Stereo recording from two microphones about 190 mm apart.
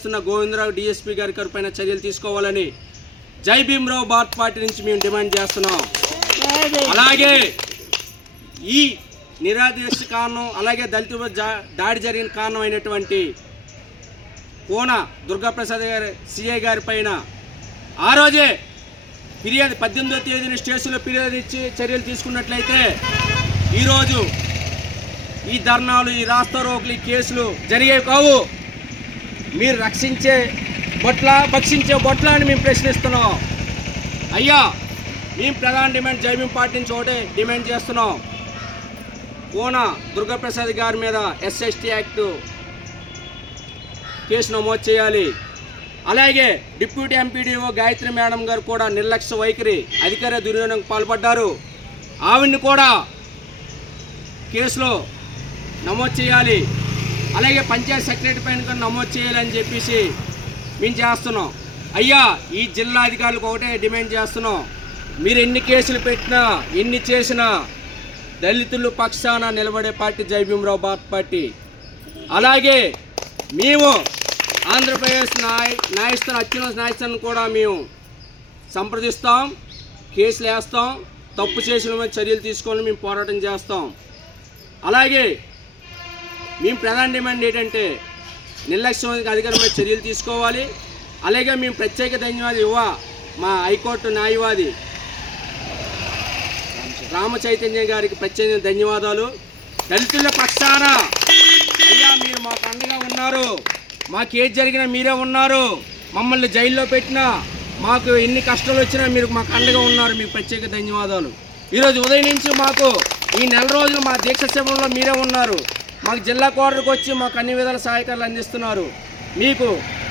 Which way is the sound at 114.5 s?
15° right (ahead or behind).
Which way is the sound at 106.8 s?
20° right (ahead or behind).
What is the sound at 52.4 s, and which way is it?
A man's voice, 25° right (ahead or behind).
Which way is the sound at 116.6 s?
10° right (ahead or behind).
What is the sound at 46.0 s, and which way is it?
A man's voice, 30° right (ahead or behind).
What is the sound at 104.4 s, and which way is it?
A man's voice, 15° right (ahead or behind).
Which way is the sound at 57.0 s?
40° right (ahead or behind).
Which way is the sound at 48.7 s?
10° right (ahead or behind).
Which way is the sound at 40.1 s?
5° right (ahead or behind).